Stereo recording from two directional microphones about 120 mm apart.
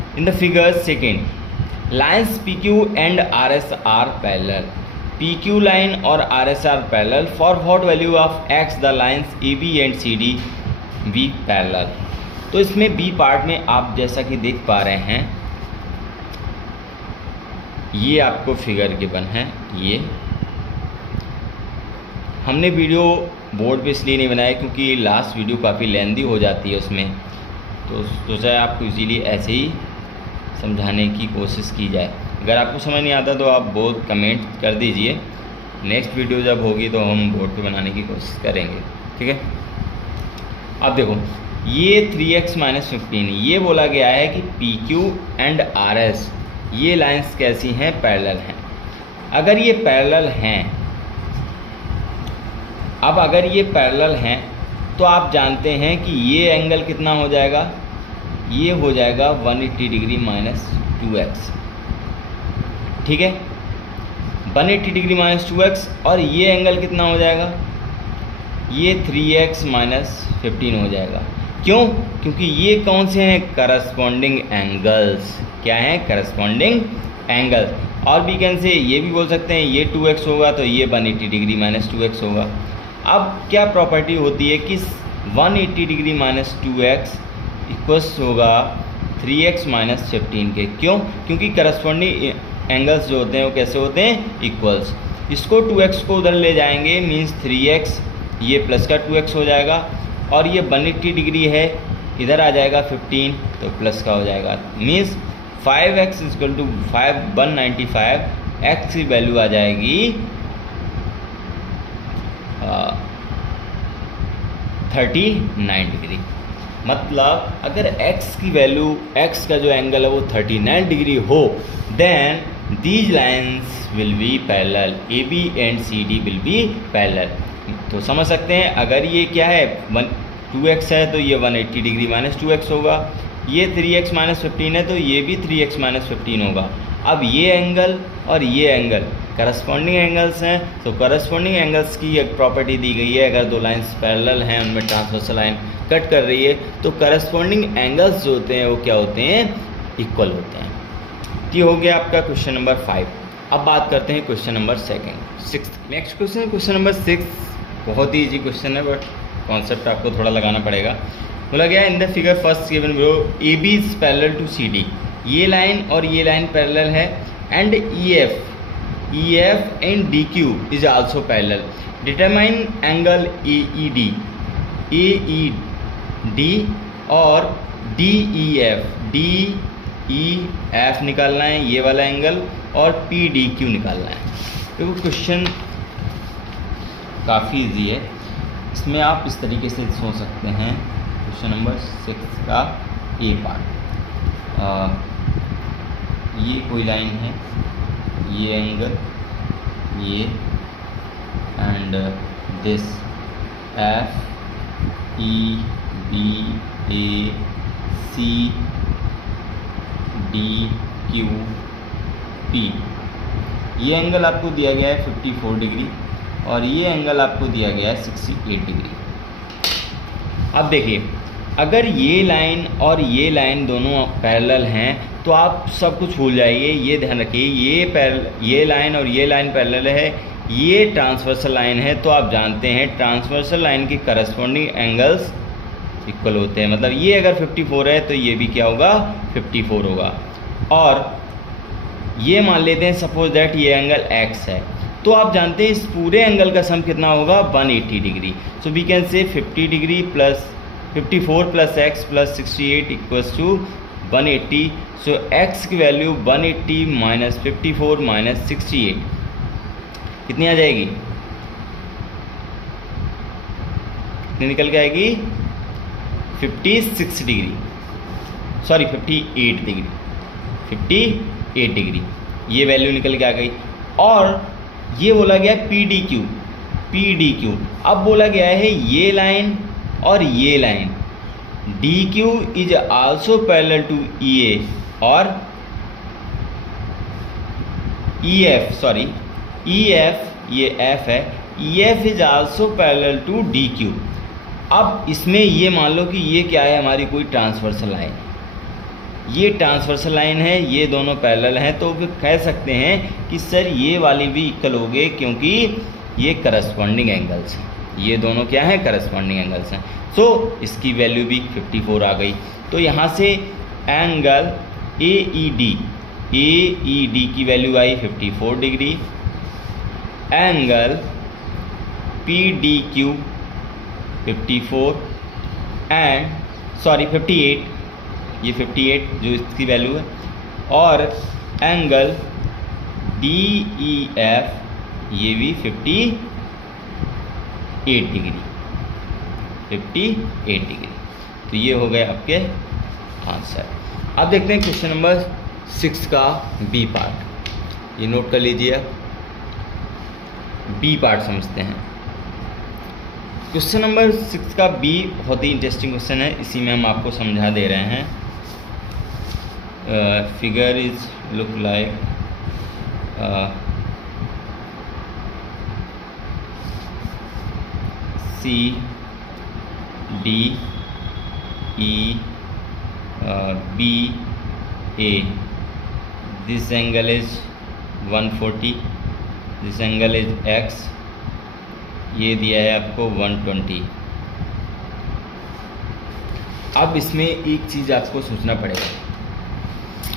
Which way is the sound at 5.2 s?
80° left.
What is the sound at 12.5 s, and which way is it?
Speech, 90° left.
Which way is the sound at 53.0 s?
85° left.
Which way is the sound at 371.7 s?
90° left.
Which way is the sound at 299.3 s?
90° left.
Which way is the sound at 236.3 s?
90° left.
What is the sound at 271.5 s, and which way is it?
A man's voice, 90° left.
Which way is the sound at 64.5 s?
90° left.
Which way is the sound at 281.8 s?
90° left.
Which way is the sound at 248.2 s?
90° left.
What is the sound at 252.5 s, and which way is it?
Speech, 90° left.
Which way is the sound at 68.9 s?
90° left.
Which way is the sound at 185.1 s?
90° left.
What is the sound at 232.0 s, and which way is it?
A man's voice, 90° left.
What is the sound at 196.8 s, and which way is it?
Speech, 40° left (ahead or behind).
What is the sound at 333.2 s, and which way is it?
Speech, 90° left.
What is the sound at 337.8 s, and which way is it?
Speech, 90° left.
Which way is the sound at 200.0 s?
45° left (ahead or behind).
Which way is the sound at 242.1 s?
90° left.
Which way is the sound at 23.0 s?
90° left.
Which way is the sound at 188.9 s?
40° left (ahead or behind).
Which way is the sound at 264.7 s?
90° left.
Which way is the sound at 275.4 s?
90° left.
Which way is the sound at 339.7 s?
90° left.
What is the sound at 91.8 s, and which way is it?
Speech, 90° left.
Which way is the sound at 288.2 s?
90° left.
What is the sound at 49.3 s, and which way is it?
A man's voice, 90° left.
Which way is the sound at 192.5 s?
40° left (ahead or behind).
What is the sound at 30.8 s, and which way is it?
A man's voice, 90° left.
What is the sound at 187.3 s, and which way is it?
A man's voice, 55° left (ahead or behind).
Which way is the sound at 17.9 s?
90° left.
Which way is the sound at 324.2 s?
90° left.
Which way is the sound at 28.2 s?
90° left.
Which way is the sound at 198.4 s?
45° left (ahead or behind).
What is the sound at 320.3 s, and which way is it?
A man's voice, 90° left.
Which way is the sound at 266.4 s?
90° left.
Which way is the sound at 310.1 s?
90° left.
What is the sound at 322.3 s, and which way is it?
Speech, 90° left.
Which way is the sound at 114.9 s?
90° left.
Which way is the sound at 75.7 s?
90° left.